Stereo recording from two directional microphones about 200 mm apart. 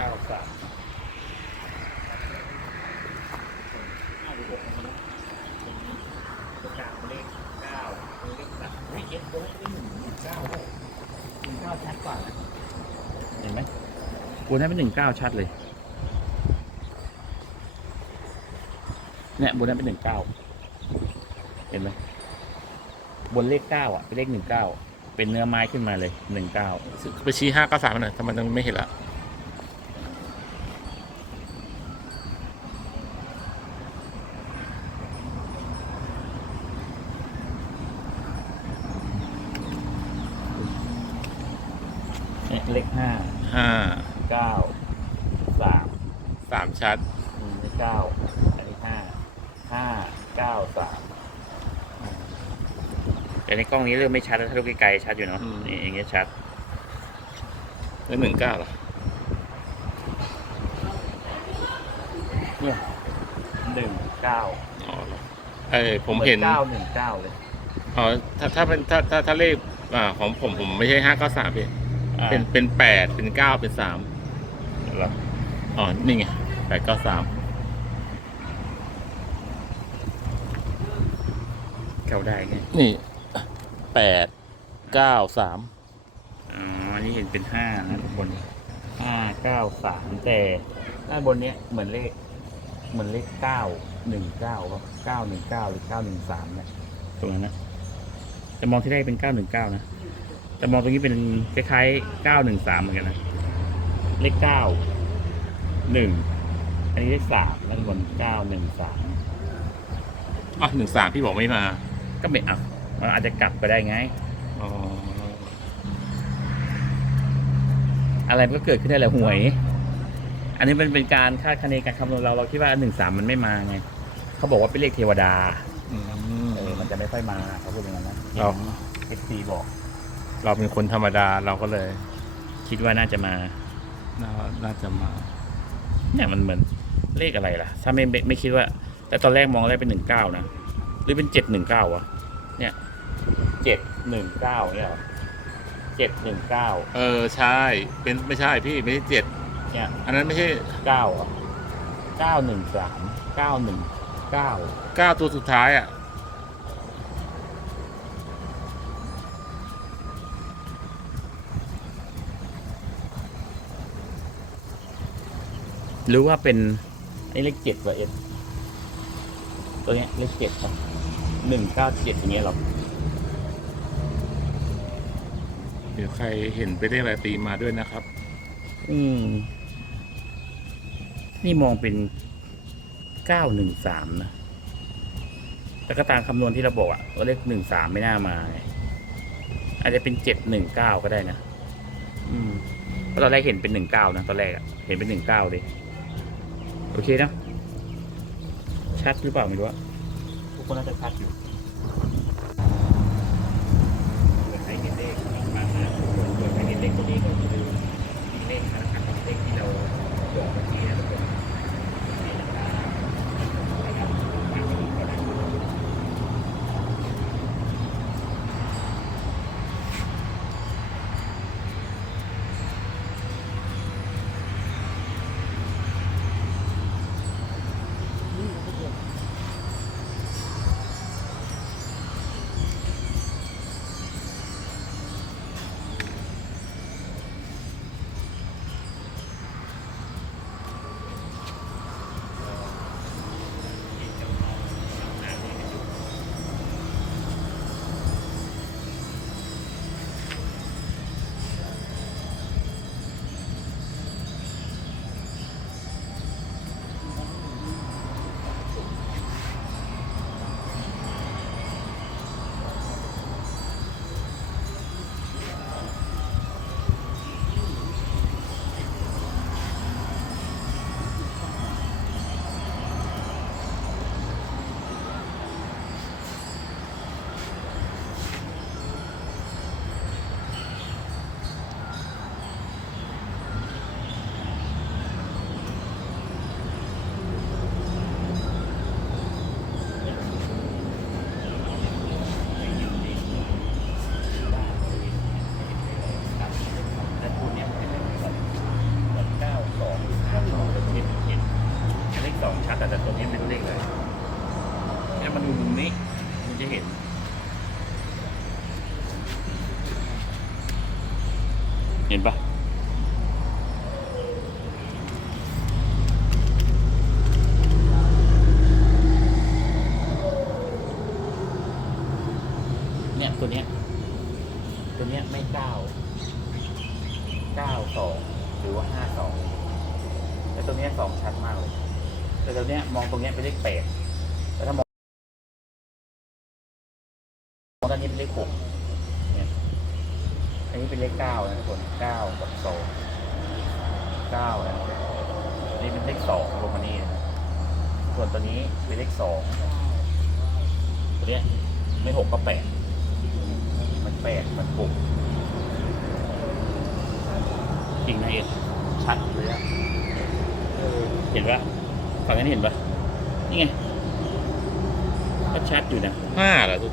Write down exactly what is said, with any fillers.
Alpha.ตัวกลางเลขเก้าตัวเลขสามเฮ้ยเอฟตัวเลขหนึ่งหนึ่งเก้าเลยหนึ่งเก้าชัดกว่าเห็นไหมกูได้เป็นหนึ่งเก้าชัดเลยเนี่ยบนนั้นเป็นหนึ่งเก้าเห็นไหมบนเลขเก้าอ่ะเป็นเลขหนึ่งเก้าเป็นเนื้อไม้ขึ้นมาเลยหนึ่งเก้าไปชี้ห้าเก้าสามหน่อยทำไมมันไม่เห็นละเลขห้าห้าเก้าสามสามชัดเลขเก้าอันนี้ห้าห้าเก้าสามแต่ในกล้องนี้เริ่มไม่ชัดแล้วถ้าดูไกลๆชัดอยู่เนาะนี่อย่างเงี้ยชัดเลขหนึ่งเก้าเหรอเนี่ยหนึ่งเก้าอ๋อเออผมเห็นเก้าหนึ่งเก้าเลยอ๋อถ้าถ้าเป็นถ้าถ้าถ้าเลขอ่าของผมผมไม่ใช่ห้าเก้าสามพี่เป็นเป็นแปดเป็นเก้าเป็นสามเหรออ๋อนี่ไงแปดเก้าสามเข้าได้ไงนี่แปดเก้าสามอ๋อนี่เห็นเป็นห้านะทุกคนห้าเก้าสามแต่ด้านบนเนี้ยเหมือนเลขเหมือนเลขเก้าหนึ่งเก้าครับเก้าหนึ่งเก้าหรือเก้าหนึ่งสามนะตรงนั้นนะจะมองที่ได้เป็นเก้าหนึ่งเก้านะแต่มองตรงนี้เป็นคล้ายๆเก้าหนึ่งสามเหมือนกันนะเลขเก้าหนึ่งอันนี้เลขสามแล้วบนเก้าหนึ่งสามอ๋อหนึ่งสามพี่บอกไม่มาก็ไม่อ่ะมันอาจจะกลับไปได้ไงอ๋ออะไรมันก็เกิดขึ้นได้แหละหวยอันนี้มันเป็นการคาดคะเนการคำนวณเราเราคิดว่าหนึ่งสามมันไม่มาไงเขาบอกว่าเป็นเลขเทวดาเออมันจะไม่ค่อยมาเขาพูดอย่างนั้นนะเราเอฟซีบอกเราเป็นคนธรรมดาเราก็เลยคิดว่าน่าจะมาน่าจะมาเนี่ยมันเหมือนเลขอะไรล่ะถ้าไม่ไม่คิดว่าแต่ตอนแรกมองได้เป็นหนึ่งเก้านะหรือเป็นเจ็ดหนึ่งเก้าวะเนี่ยเจ็ดหนึ่งเก้าเนี่ยหรอเจ็ดหนึ่งเก้าเออใช่เป็นไม่ใช่พี่ไม่ใช่เจ็ดเนี่ยอันนั้นไม่ใช่เก้าอ่ะเก้าหนึ่งสามเก้าหนึ่งเก้าเก้าตัวสุดท้ายอ่ะหรือว่าเป็นไอ้เลขเจ็ดวะเอ็ดตัวนี้เลขเจ็ดครับหนึ่งเก้าเจ็ดอย่างเงี้ยหรอเดี๋ยวใครเห็นไปได้อะไรตีมาด้วยนะครับอืมนี่มองเป็นเก้าหนึ่งสามนะ แล้วก็ตามคำนวณที่เราบอกอ่ะเลขหนึ่งสามไม่น่ามาอาจจะเป็นเจ็ดหนึ่งเก้าก็ได้นะอืมเพราะตอนแรกเห็นเป็นหนึ่งเก้านะตอนแรกอะเห็นเป็นหนึ่งเก้าเลยโอเคเนาะชัดหรือเปล่าไม่รู้ว่าทุกคนน่าจะชัดอยู่เปิดใครเห็นเลขมานะเปิดใครเห็นเลขตัวนี้ก็คือมีเลขนะครับเลขที่เราบอกเมื่อกี้นะทุกคนแต่ตัวนี้เป็นเลขเลยถ้ามาดูมุมนี้มันจะเห็นเห็นปะเนี่ยตัวเนี้ยตัวเนี้ยไม่เก้าเก้าสองหรือว่าห้าสองแล้วตัวเนี้ยสองชัดมากเลยแต่ตอนนี้มองตรงนี้เป็นเลขแปดแต่ถ้ามองมองด้านนี้เป็นเลขหกเนี่ยอันนี้เป็นเลขเก้านะทุกคนเก้ากับสองเก้านะนี่เป็นเลขสองลงมานี่ส่วนตัวนี้เป็นเลขสองตัวนี้ไม่หกก็แปดมันแปดมันหกจริงนะเอ็ดชัดเลยอะเห็นปะฝั่งนี้เห็นปะนี่ไงก็ชัดอยู่นะห้าเหรอทุก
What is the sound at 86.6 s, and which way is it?
Speech, 55° right (ahead or behind).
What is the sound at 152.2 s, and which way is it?
Speech, 25° right (ahead or behind).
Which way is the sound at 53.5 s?
55° right (ahead or behind).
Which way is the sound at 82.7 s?
20° right (ahead or behind).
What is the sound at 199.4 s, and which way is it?
Speech, 30° right (ahead or behind).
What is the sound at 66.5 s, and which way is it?
Speech, 20° right (ahead or behind).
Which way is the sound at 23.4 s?
40° right (ahead or behind).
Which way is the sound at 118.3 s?
50° right (ahead or behind).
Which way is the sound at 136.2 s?
40° right (ahead or behind).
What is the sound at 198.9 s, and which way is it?
Speech, 50° right (ahead or behind).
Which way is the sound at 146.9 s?
Centre (ahead or behind).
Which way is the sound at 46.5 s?
5° right (ahead or behind).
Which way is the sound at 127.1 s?
20° right (ahead or behind).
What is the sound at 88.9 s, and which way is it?
Speech, 30° right (ahead or behind).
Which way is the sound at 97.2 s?
40° right (ahead or behind).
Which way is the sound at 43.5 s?
Centre (ahead or behind).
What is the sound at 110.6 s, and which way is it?
Speech, centre (ahead or behind).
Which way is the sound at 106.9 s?
40° right (ahead or behind).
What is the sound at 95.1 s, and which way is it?
Speech, 15° right (ahead or behind).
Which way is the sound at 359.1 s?
15° right (ahead or behind).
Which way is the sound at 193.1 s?
55° right (ahead or behind).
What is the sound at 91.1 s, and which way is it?
Speech, 20° right (ahead or behind).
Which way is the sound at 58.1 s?
Centre (ahead or behind).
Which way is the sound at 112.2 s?
50° right (ahead or behind).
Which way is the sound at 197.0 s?
50° right (ahead or behind).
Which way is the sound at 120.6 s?
55° right (ahead or behind).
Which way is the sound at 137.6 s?
40° right (ahead or behind).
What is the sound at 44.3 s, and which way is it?
Clip-clop, 25° right (ahead or behind).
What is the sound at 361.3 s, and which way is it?
Speech, 35° left (ahead or behind).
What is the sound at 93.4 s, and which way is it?
Speech, 15° right (ahead or behind).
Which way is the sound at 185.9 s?
45° right (ahead or behind).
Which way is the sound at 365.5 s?
35° left (ahead or behind).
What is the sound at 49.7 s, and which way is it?
Speech, 20° right (ahead or behind).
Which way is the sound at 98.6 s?
45° right (ahead or behind).